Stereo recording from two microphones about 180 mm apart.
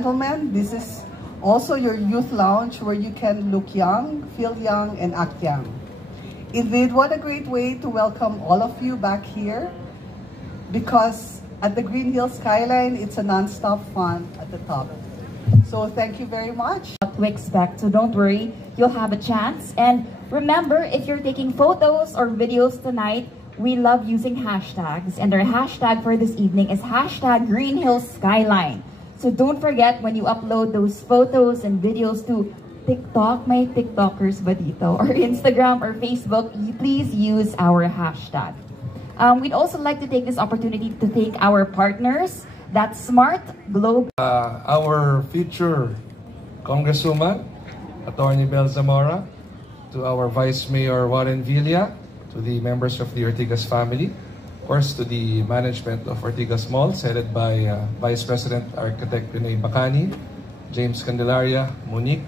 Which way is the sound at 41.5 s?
15° left (ahead or behind).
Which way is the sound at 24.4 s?
20° left (ahead or behind).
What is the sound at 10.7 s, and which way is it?
A woman's voice, 15° left (ahead or behind).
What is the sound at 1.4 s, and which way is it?
A woman's voice, 15° left (ahead or behind).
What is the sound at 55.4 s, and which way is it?
Speech, 10° left (ahead or behind).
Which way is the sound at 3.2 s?
20° left (ahead or behind).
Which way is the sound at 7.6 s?
15° left (ahead or behind).